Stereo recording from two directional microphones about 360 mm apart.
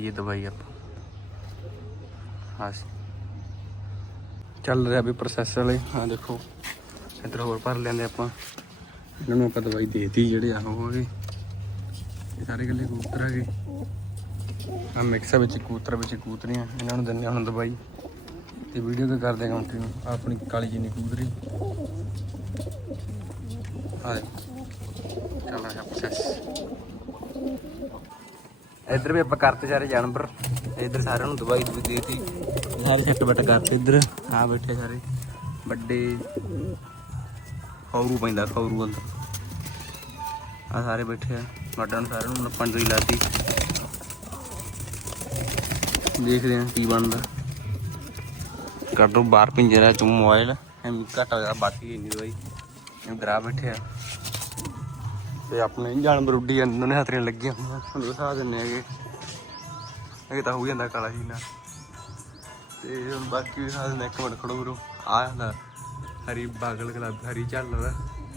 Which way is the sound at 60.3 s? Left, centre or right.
Centre.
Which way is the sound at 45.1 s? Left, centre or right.
Centre.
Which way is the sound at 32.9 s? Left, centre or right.
Centre.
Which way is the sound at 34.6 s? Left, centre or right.
Centre.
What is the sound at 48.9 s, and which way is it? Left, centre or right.
Speech, right.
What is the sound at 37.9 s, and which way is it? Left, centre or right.
Speech, centre.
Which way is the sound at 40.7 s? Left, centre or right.
Centre.